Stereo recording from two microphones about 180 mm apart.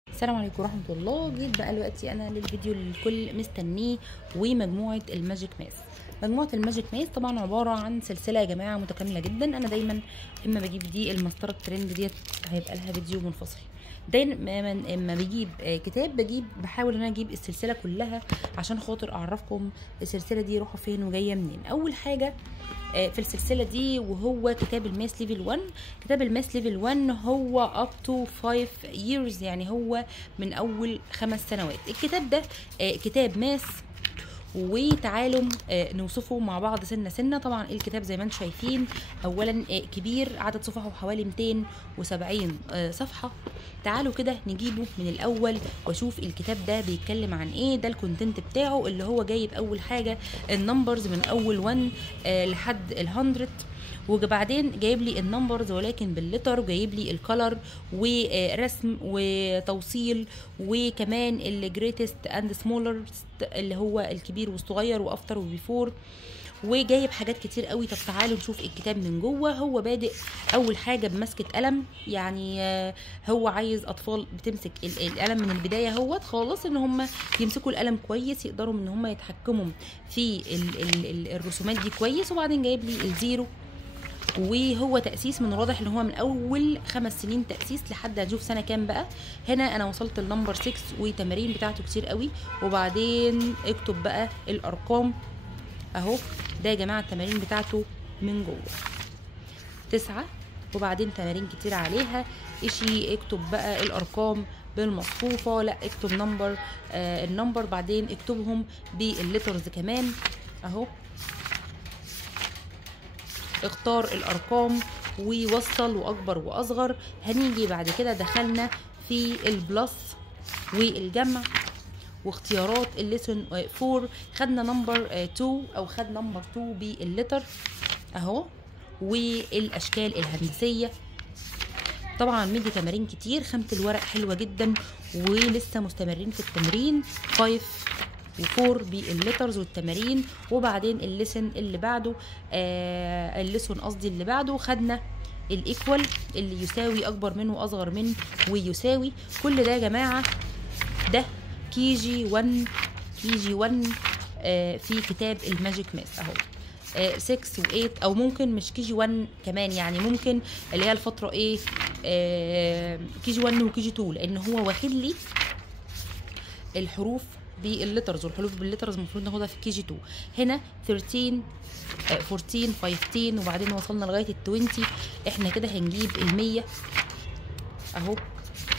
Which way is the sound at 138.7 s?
5° right (ahead or behind).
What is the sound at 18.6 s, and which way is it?
Speech, centre (ahead or behind).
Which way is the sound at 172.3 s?
Centre (ahead or behind).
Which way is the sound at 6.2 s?
15° left (ahead or behind).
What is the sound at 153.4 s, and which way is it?
Speech, 5° right (ahead or behind).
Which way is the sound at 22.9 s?
10° left (ahead or behind).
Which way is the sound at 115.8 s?
5° right (ahead or behind).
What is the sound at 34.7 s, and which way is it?
A woman's voice, centre (ahead or behind).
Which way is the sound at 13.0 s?
Centre (ahead or behind).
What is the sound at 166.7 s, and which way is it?
A woman's voice, 5° right (ahead or behind).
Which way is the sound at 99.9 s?
Centre (ahead or behind).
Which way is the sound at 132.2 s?
Centre (ahead or behind).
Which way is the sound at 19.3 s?
20° left (ahead or behind).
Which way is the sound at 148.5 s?
Centre (ahead or behind).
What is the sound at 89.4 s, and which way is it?
Speech, centre (ahead or behind).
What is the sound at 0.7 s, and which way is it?
Speech, 25° left (ahead or behind).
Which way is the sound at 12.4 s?
15° right (ahead or behind).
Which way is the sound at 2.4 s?
Centre (ahead or behind).